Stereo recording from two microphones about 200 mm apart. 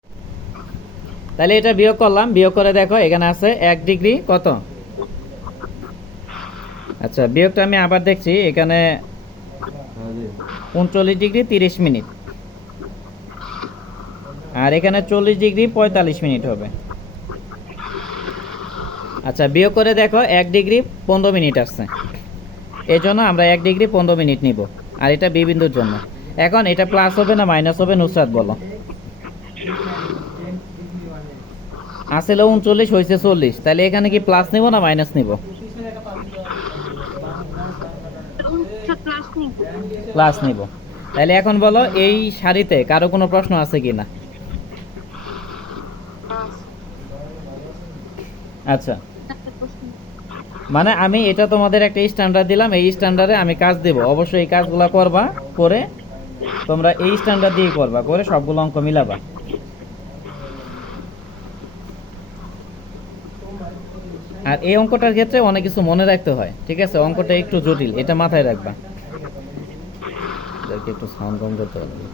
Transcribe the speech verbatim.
তাহলে এটা বিয়োগ করলাম, বিয়োগ করে দেখো এখানে আছে এক ডিগ্রি কত। আচ্ছা বিয়োগটা আমি আবার দেখছি, এখানে উনচল্লিশ ডিগ্রি তিরিশ মিনিট, আর এখানে চল্লিশ ডিগ্রি পঁয়তাল্লিশ মিনিট হবে। আচ্ছা বিয়োগ করে দেখো এক ডিগ্রি পনেরো মিনিট আসছে, এই জন্য আমরা এক ডিগ্রি পনেরো মিনিট নিব, আর এটা বি বিন্দুর জন্য। এখন এটা প্লাস হবে না মাইনাস হবে নুসরাত বলো? আসলে উনচল্লিশ হয়েছে চল্লিশ, তাহলে এখানে কি প্লাস নিব না মাইনাস নিব? প্লাস নিব। তাহলে এখন বলো এই সারিতে কারো কোনো প্রশ্ন আছে কিনা? আচ্ছা মানে আমি এটা তোমাদের একটা স্ট্যান্ডার্ড দিলাম, এই স্ট্যান্ডার্ডে আমি কাজ দেব, অবশ্যই এই কাজগুলো করবা, করে তোমরা এই স্ট্যান্ডার্ড দিয়ে করবা, করে সবগুলো অঙ্ক মিলাবা। আর এই অঙ্কটার ক্ষেত্রে অনেক কিছু মনে রাখতে হয়, ঠিক আছে? অঙ্কটা একটু জটিল, এটা মাথায় রাখবা। একটু সাউন্ড কম করতে হবে।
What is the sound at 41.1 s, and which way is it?
Speech, 50° left (ahead or behind).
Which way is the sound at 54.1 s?
45° left (ahead or behind).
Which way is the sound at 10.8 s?
45° left (ahead or behind).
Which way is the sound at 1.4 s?
45° left (ahead or behind).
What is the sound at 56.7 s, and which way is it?
Speech, 40° left (ahead or behind).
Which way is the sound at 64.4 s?
50° left (ahead or behind).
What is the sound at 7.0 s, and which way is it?
Speech, 50° left (ahead or behind).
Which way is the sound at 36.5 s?
5° left (ahead or behind).